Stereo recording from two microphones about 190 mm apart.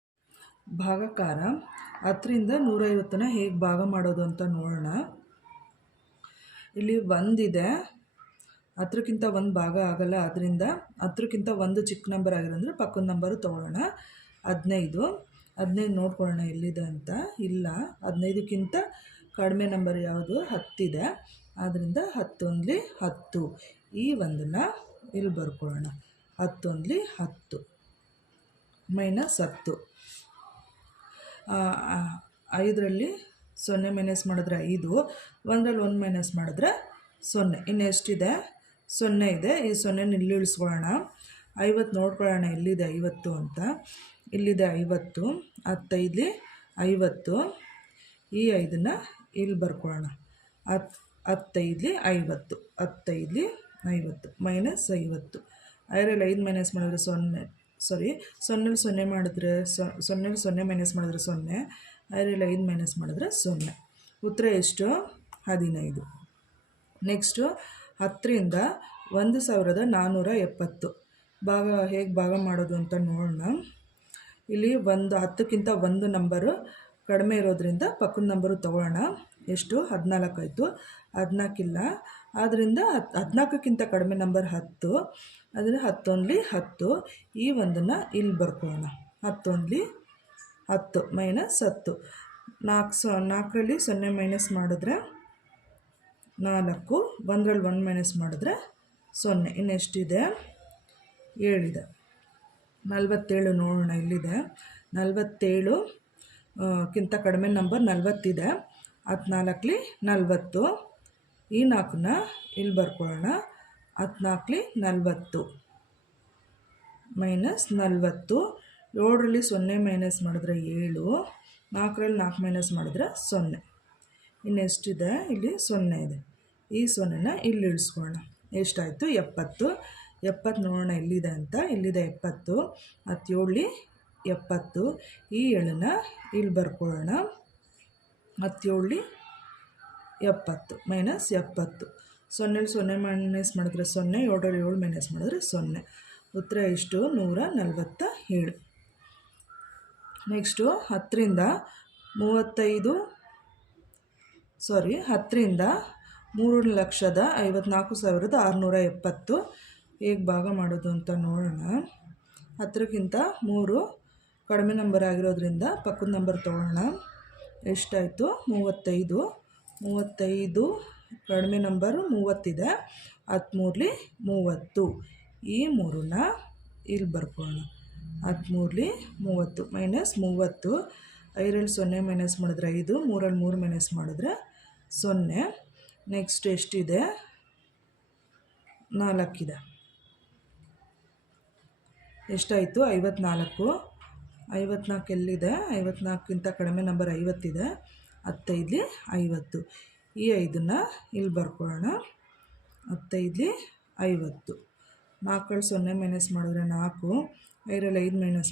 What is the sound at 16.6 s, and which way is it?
Speech, 60° left (ahead or behind).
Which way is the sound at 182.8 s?
55° left (ahead or behind).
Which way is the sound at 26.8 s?
60° left (ahead or behind).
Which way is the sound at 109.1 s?
35° left (ahead or behind).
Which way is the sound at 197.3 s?
55° left (ahead or behind).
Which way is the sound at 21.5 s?
40° left (ahead or behind).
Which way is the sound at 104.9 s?
50° left (ahead or behind).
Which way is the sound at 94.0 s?
40° left (ahead or behind).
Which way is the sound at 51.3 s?
55° left (ahead or behind).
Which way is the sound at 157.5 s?
35° left (ahead or behind).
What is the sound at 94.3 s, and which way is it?
Speech, 60° left (ahead or behind).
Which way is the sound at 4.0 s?
40° left (ahead or behind).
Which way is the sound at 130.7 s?
55° left (ahead or behind).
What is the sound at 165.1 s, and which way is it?
Speech, 35° left (ahead or behind).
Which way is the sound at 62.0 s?
55° left (ahead or behind).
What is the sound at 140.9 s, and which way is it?
Speech, 60° left (ahead or behind).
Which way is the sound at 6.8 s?
55° left (ahead or behind).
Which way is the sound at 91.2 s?
55° left (ahead or behind).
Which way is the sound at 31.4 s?
55° left (ahead or behind).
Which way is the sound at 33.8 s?
45° left (ahead or behind).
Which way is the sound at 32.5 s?
45° left (ahead or behind).